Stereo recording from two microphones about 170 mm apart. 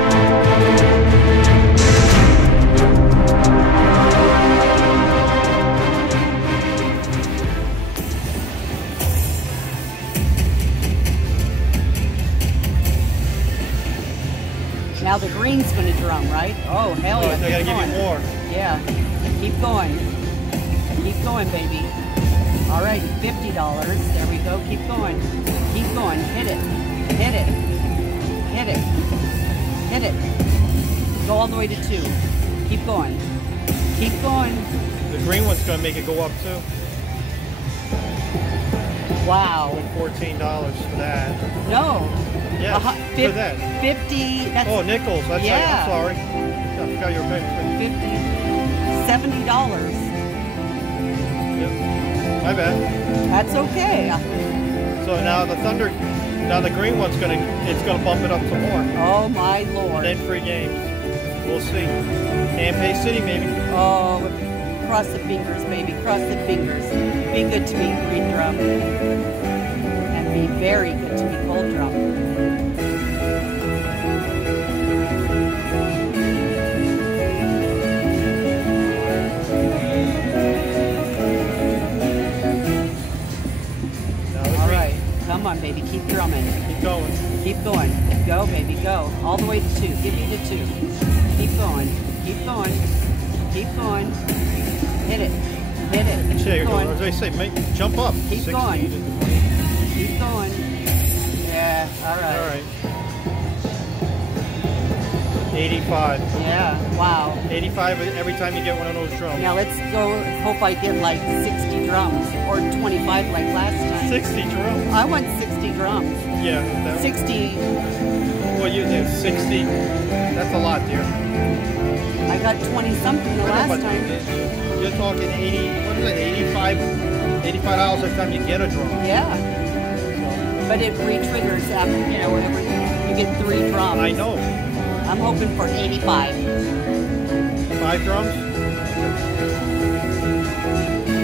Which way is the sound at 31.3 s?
35° right (ahead or behind).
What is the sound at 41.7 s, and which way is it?
Speech, 35° right (ahead or behind).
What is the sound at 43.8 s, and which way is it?
Music, 40° right (ahead or behind).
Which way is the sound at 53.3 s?
40° right (ahead or behind).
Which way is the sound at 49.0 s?
40° right (ahead or behind).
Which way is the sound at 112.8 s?
30° right (ahead or behind).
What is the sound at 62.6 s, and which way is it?
Speech, 5° left (ahead or behind).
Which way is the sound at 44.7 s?
Centre (ahead or behind).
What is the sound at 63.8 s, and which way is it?
Speech, 40° right (ahead or behind).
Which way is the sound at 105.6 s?
5° left (ahead or behind).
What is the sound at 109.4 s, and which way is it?
Speech, 30° right (ahead or behind).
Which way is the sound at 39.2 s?
35° right (ahead or behind).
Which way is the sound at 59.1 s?
40° right (ahead or behind).